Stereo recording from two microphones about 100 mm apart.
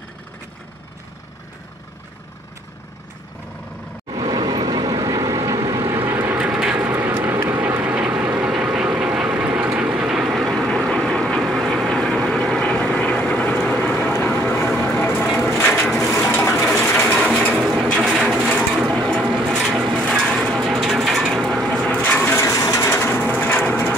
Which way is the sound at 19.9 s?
Centre (ahead or behind).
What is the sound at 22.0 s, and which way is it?
Crushing, 15° left (ahead or behind).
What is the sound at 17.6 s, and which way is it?
Vehicle, 5° right (ahead or behind).